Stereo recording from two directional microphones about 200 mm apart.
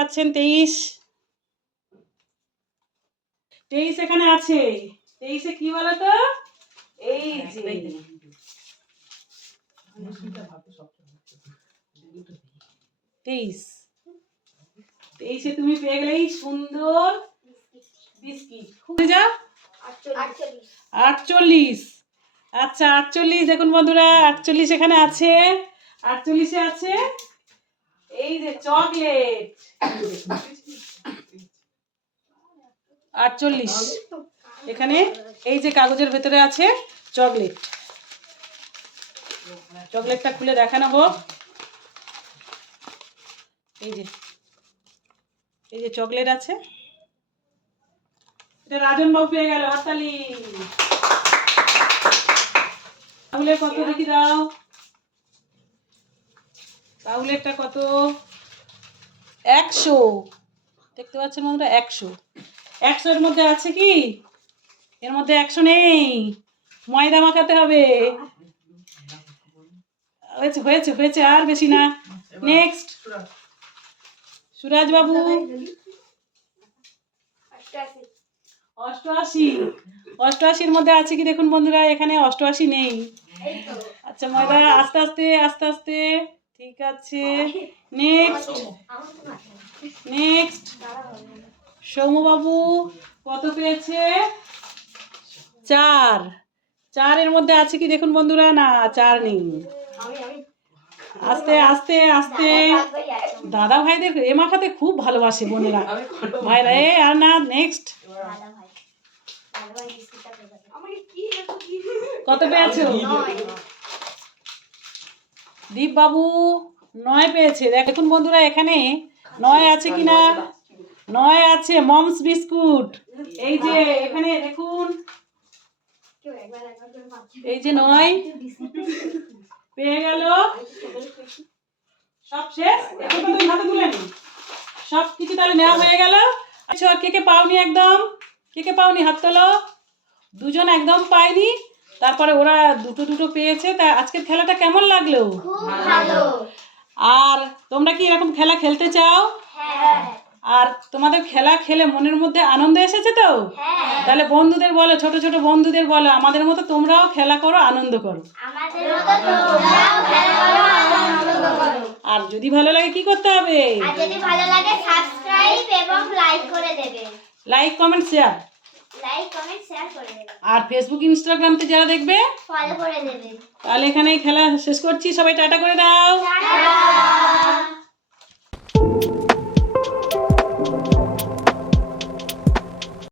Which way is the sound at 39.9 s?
55° right (ahead or behind).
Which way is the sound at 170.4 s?
40° right (ahead or behind).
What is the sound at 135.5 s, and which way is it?
Speech, 60° right (ahead or behind).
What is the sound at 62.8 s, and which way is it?
A woman's voice, 60° right (ahead or behind).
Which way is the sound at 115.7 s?
45° right (ahead or behind).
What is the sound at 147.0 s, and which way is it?
A man's voice, 30° right (ahead or behind).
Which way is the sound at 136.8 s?
45° right (ahead or behind).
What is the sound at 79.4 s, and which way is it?
A woman's voice, 35° right (ahead or behind).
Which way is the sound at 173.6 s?
30° right (ahead or behind).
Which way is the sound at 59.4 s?
45° right (ahead or behind).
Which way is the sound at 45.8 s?
50° right (ahead or behind).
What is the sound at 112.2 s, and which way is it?
A woman's voice, 55° right (ahead or behind).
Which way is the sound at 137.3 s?
45° right (ahead or behind).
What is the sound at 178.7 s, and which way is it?
Music, centre (ahead or behind).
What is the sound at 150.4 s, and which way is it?
A man's voice, 35° right (ahead or behind).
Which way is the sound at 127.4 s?
45° right (ahead or behind).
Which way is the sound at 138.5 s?
45° right (ahead or behind).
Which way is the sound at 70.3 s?
50° right (ahead or behind).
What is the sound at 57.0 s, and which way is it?
Speech, 50° right (ahead or behind).